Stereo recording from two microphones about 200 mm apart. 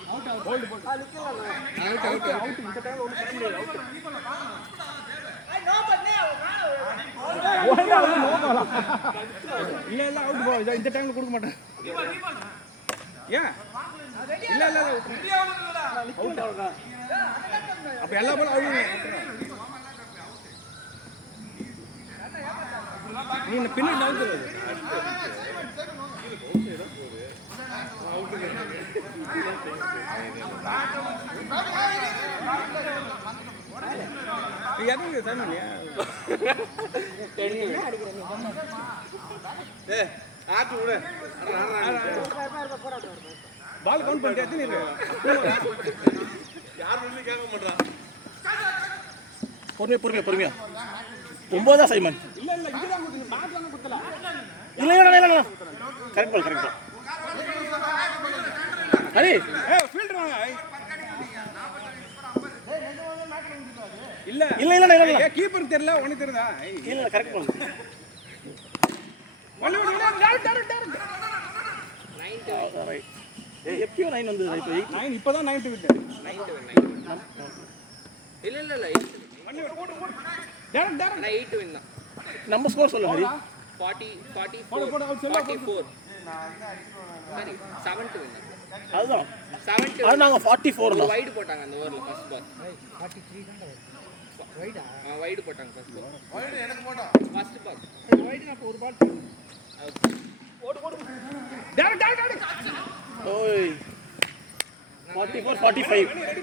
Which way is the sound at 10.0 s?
35° left (ahead or behind).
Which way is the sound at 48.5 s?
20° right (ahead or behind).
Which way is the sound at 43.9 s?
55° left (ahead or behind).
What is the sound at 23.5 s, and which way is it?
Speech, 55° left (ahead or behind).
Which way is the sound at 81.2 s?
55° right (ahead or behind).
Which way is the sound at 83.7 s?
60° right (ahead or behind).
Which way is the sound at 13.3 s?
55° left (ahead or behind).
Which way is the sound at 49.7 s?
50° right (ahead or behind).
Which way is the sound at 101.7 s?
50° left (ahead or behind).